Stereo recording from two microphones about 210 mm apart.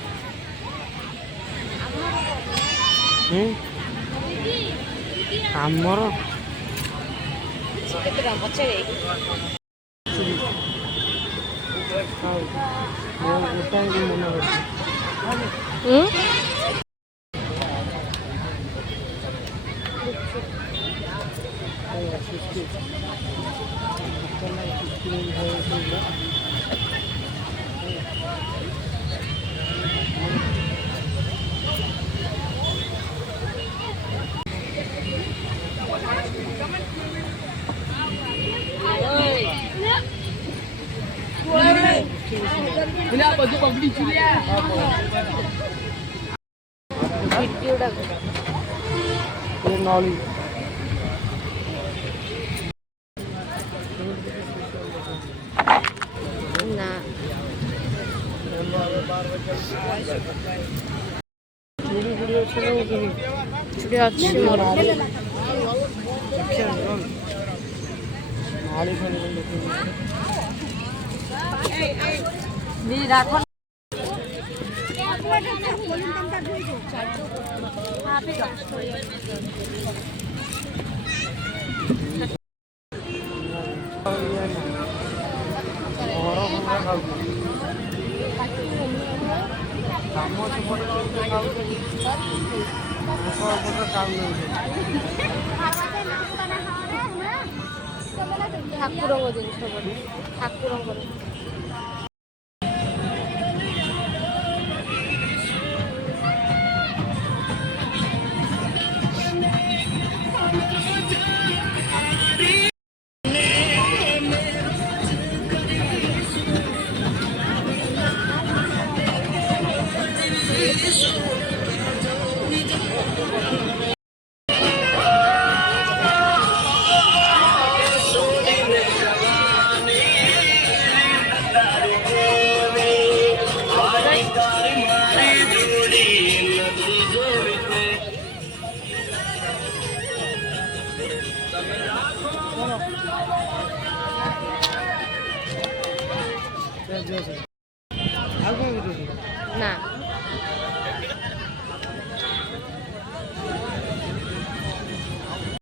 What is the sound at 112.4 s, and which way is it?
Music, 55° left (ahead or behind).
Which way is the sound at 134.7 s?
50° left (ahead or behind).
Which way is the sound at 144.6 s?
20° right (ahead or behind).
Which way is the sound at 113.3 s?
45° left (ahead or behind).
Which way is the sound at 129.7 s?
60° left (ahead or behind).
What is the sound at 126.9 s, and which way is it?
Hubbub, 30° left (ahead or behind).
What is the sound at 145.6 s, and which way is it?
Music, 20° right (ahead or behind).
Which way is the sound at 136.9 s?
20° left (ahead or behind).